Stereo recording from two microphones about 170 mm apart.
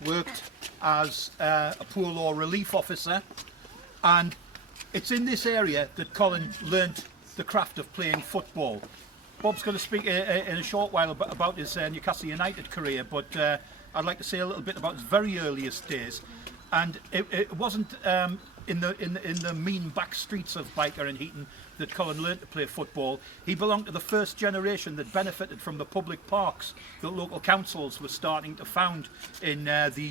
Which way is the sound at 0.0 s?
25° right (ahead or behind).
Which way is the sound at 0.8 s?
20° right (ahead or behind).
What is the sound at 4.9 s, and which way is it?
Speech, 25° right (ahead or behind).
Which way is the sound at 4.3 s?
50° right (ahead or behind).